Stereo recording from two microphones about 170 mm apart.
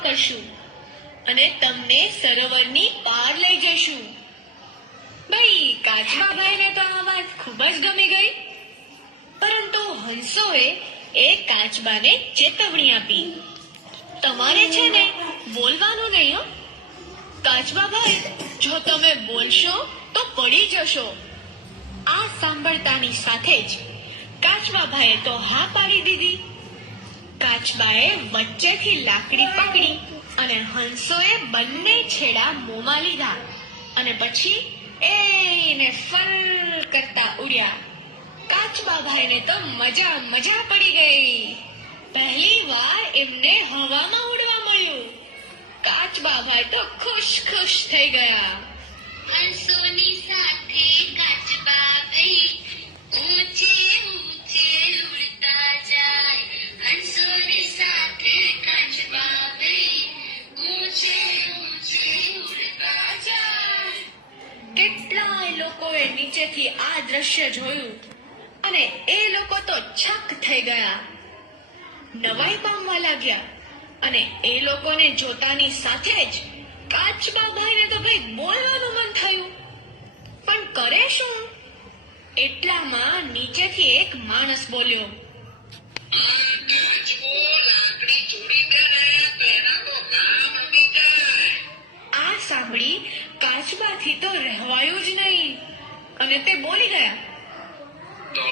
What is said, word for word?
કરશું અને તમને સરોવરની પાર લઈ જશું. ભાઈ કાચબાભાઈને તો આ વાત ખૂબ જ ગમી ગઈ, પરંતુ હંસોએ એ કાચબાને ચેતવણી આપી, તમારે છે ને બોલવાનું નહીં હો. કાચબાભાઈ, જો તમે બોલશો તો પડી જશો. આ સાંભળતાની સાથે જ કાચબાભાઈએ તો હા પાડી દીધી. કાચબાએ વચ્ચેથી લાકડી પકડી અને હંસોએ બંને છેડા મોંમાં લીધા અને પછી એને ફર કરતા ઉડ્યા. કાચબાભાઈને તો મજા મજા પડી ગઈ. પહેલી વાર એમને હવામાં ઉડવા મળ્યું. કાચબાભાઈ તો ખુશ ખુશ થઈ ગયા. હંસોની સાથે કાચબાભાઈ ઊંચે ઊંચે ઉડતા જાય. હંસોની સાથે કાચબાભાઈ ઊંચે ઊંચે ઉડતા જાય. કેટલાય લોકોએ નીચેથી આ દ્રશ્ય જોયું અને એ લોકો તો છક થઈ ગયા, નવાઈ પામવા લાગ્યા. અને એ લોકોને જોતાની સાથે જ કાચબાભાઈને તો ભાઈ બોલવાનું મન થયું, પણ કરે શું? એટલામાં નીચેથી એક માણસ બોલ્યો, આ સાંભળી કાચબાથી તો રહેવાયું જ નહીં અને તે બોલી ગયા,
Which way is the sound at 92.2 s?
40° right (ahead or behind).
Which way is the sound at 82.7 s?
35° right (ahead or behind).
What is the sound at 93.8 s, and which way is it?
A woman's voice, 45° right (ahead or behind).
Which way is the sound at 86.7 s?
35° right (ahead or behind).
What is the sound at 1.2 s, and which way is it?
A woman's voice, 45° right (ahead or behind).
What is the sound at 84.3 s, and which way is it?
A woman's voice, 40° right (ahead or behind).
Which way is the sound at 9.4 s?
35° right (ahead or behind).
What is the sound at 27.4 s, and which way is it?
A woman's voice, 35° right (ahead or behind).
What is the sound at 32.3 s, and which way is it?
A woman's voice, 30° right (ahead or behind).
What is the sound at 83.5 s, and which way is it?
A woman's voice, 55° right (ahead or behind).